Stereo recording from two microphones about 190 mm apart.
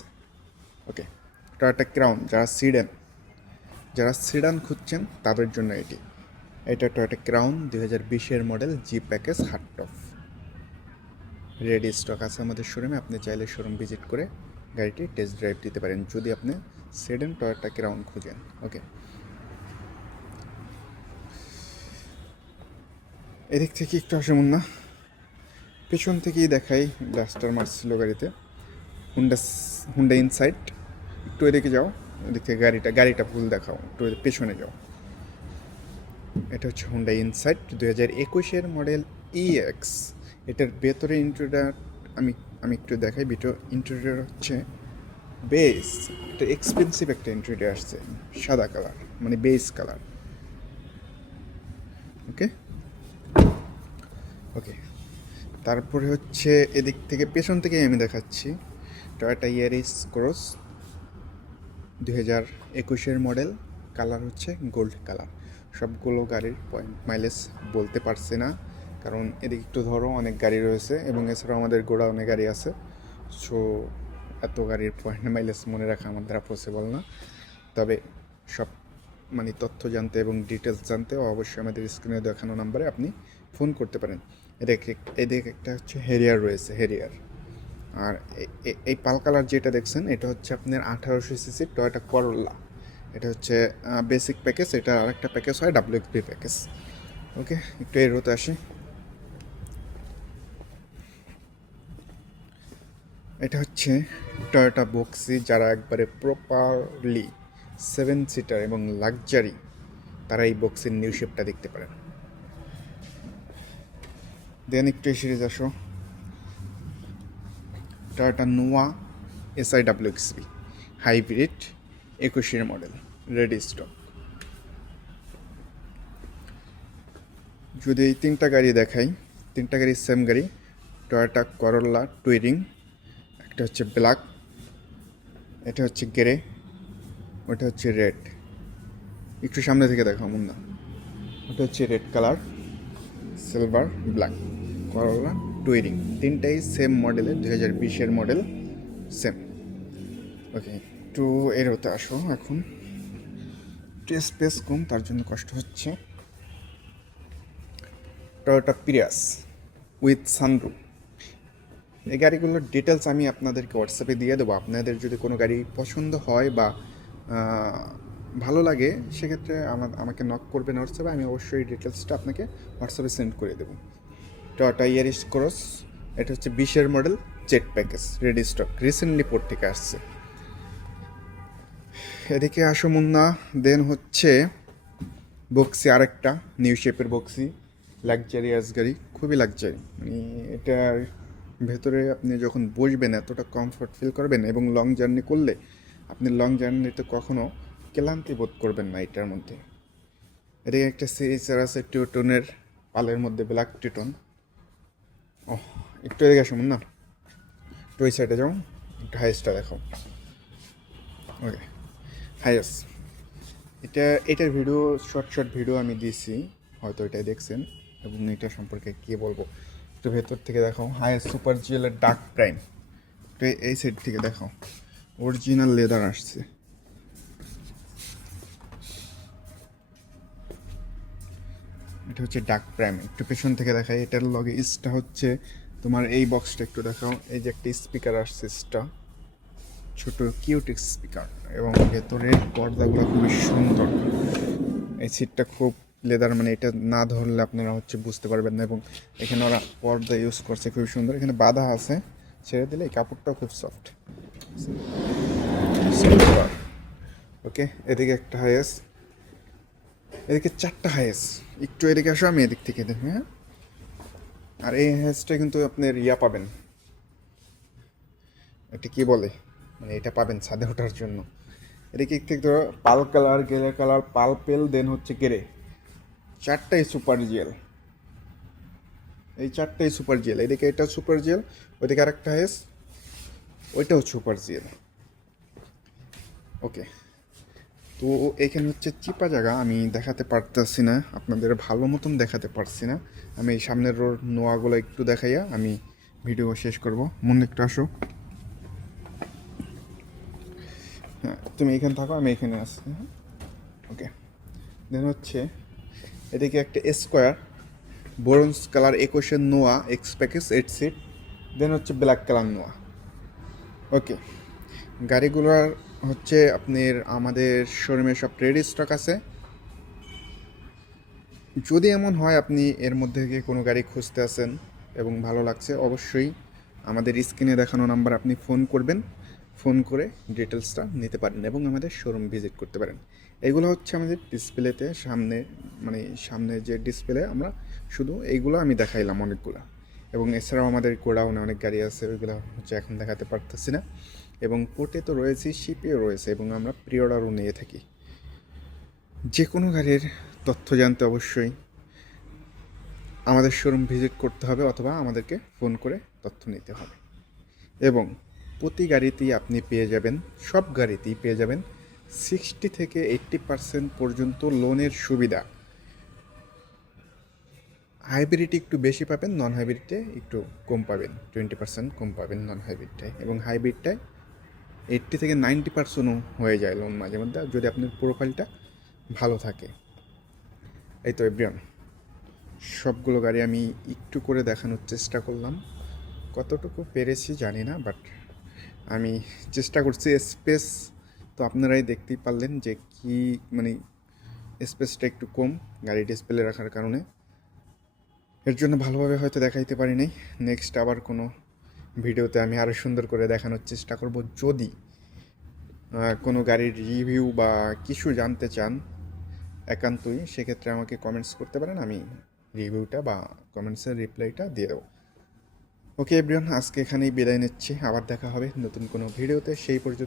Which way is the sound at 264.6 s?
55° left (ahead or behind).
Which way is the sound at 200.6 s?
50° left (ahead or behind).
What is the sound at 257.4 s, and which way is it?
Speech, 60° left (ahead or behind).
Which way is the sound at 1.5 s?
60° left (ahead or behind).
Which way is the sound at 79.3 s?
60° left (ahead or behind).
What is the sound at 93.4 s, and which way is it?
Speech, 55° left (ahead or behind).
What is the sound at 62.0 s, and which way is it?
Speech, 60° left (ahead or behind).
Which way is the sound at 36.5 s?
60° left (ahead or behind).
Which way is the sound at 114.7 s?
45° left (ahead or behind).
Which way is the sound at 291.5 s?
60° left (ahead or behind).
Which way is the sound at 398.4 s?
55° left (ahead or behind).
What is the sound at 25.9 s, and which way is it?
Speech, 55° left (ahead or behind).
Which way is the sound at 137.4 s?
60° left (ahead or behind).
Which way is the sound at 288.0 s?
55° left (ahead or behind).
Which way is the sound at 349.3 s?
55° left (ahead or behind).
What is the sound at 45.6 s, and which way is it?
Speech, 55° left (ahead or behind).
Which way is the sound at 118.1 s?
50° left (ahead or behind).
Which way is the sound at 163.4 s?
55° left (ahead or behind).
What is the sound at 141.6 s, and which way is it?
Speech, 40° left (ahead or behind).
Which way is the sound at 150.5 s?
50° left (ahead or behind).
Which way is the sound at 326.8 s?
55° left (ahead or behind).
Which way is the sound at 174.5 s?
55° left (ahead or behind).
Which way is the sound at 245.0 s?
55° left (ahead or behind).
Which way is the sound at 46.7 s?
55° left (ahead or behind).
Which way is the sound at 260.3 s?
60° left (ahead or behind).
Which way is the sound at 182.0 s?
50° left (ahead or behind).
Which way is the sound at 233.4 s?
50° left (ahead or behind).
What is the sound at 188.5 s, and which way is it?
Speech, 50° left (ahead or behind).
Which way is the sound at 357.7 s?
55° left (ahead or behind).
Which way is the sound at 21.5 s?
60° left (ahead or behind).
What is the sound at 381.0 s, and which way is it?
Speech, 55° left (ahead or behind).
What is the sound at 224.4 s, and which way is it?
Speech, 65° left (ahead or behind).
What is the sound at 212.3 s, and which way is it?
Speech, 50° left (ahead or behind).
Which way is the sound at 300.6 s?
50° left (ahead or behind).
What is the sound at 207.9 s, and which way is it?
Speech, 55° left (ahead or behind).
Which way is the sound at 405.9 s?
55° left (ahead or behind).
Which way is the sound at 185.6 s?
55° left (ahead or behind).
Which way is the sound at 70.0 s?
60° left (ahead or behind).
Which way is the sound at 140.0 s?
55° left (ahead or behind).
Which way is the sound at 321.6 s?
45° left (ahead or behind).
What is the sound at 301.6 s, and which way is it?
Speech, 40° left (ahead or behind).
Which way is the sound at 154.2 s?
45° left (ahead or behind).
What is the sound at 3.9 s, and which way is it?
Speech, 60° left (ahead or behind).